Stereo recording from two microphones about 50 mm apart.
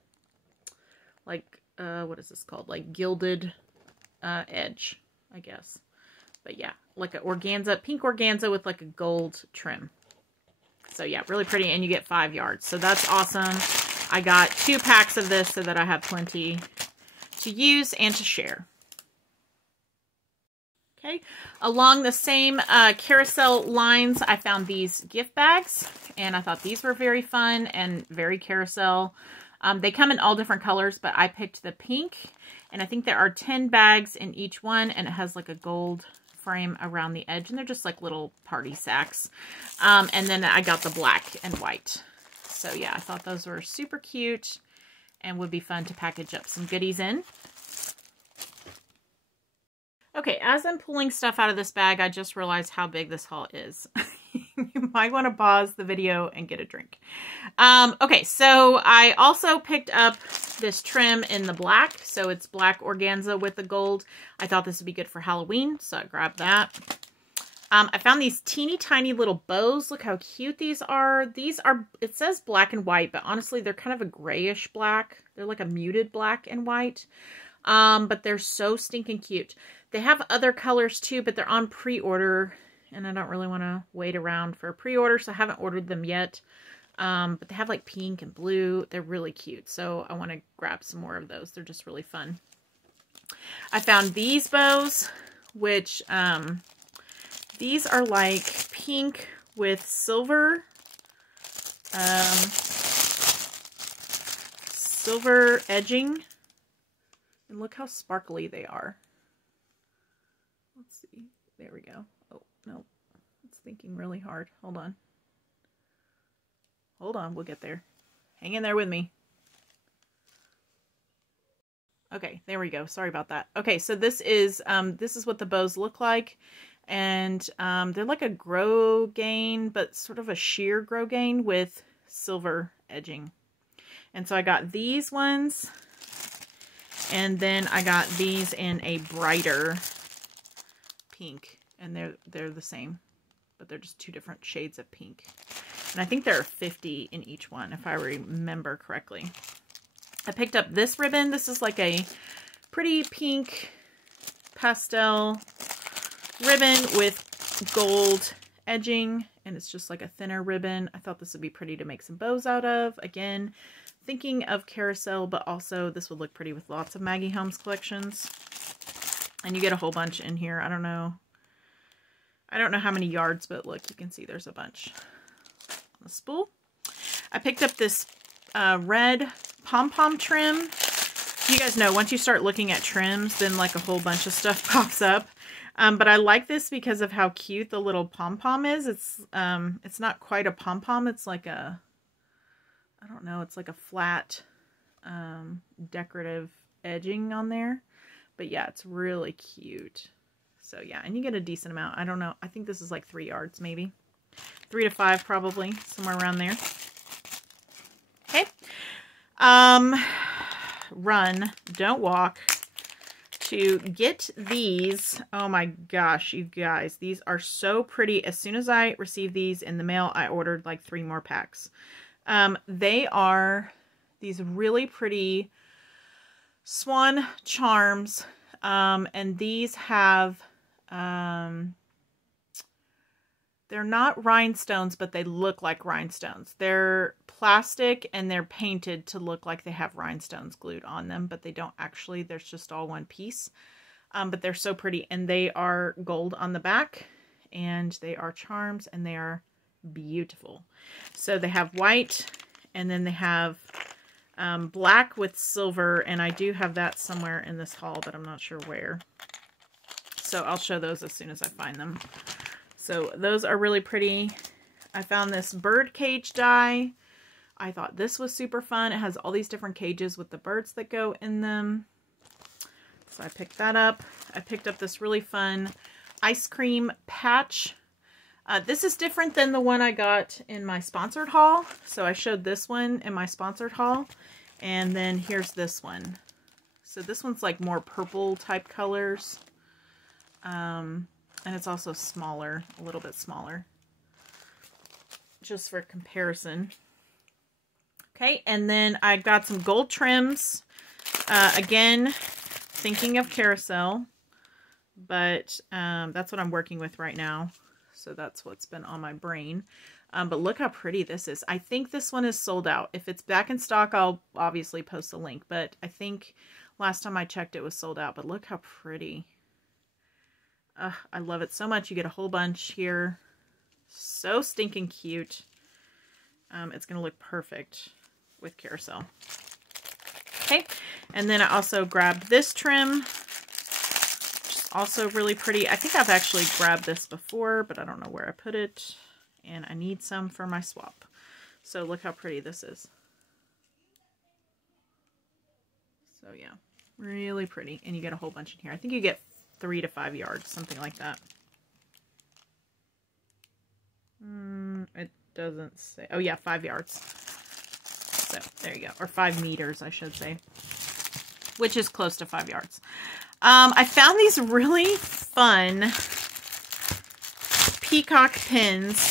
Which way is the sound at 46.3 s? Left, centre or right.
Centre.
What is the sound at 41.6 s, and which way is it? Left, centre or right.
Speech, right.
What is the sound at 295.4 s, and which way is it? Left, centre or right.
Speech, left.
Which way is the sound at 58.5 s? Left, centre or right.
Centre.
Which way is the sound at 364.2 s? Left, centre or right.
Centre.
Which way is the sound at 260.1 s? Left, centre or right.
Centre.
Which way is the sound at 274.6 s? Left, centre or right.
Centre.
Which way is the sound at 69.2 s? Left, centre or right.
Centre.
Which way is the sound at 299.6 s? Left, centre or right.
Centre.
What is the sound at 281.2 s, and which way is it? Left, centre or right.
Speech, right.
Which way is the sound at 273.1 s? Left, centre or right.
Right.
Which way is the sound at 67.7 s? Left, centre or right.
Centre.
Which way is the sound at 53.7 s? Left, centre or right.
Right.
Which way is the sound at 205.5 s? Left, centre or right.
Centre.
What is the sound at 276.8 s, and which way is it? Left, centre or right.
Speech, right.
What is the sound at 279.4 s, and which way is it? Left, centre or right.
A woman's voice, left.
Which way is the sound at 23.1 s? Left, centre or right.
Right.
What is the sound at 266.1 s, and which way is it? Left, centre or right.
Speech, centre.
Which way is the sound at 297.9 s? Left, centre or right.
Right.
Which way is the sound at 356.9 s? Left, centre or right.
Right.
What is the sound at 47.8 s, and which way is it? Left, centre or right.
Crumpling, right.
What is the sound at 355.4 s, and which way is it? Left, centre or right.
Speech, right.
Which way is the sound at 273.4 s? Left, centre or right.
Right.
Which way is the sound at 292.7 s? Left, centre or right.
Right.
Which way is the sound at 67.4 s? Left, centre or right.
Right.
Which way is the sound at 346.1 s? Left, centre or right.
Right.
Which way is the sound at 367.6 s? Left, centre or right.
Centre.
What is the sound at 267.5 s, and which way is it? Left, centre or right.
Speech, right.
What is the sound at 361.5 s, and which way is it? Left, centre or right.
Speech, centre.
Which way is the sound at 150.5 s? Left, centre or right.
Right.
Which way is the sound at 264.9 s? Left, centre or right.
Right.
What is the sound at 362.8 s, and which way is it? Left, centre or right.
Speech, right.